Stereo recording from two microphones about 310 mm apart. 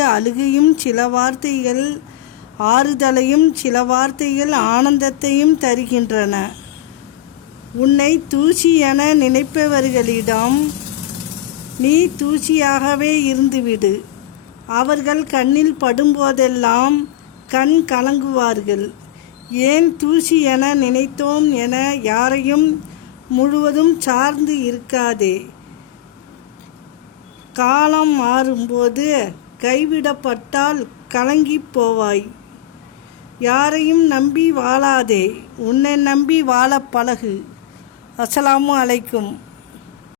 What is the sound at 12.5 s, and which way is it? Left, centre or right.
Speech, left.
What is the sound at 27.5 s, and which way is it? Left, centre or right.
Speech, left.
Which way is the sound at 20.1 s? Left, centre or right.
Left.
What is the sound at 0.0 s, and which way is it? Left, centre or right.
Speech, left.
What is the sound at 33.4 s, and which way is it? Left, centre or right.
Speech, left.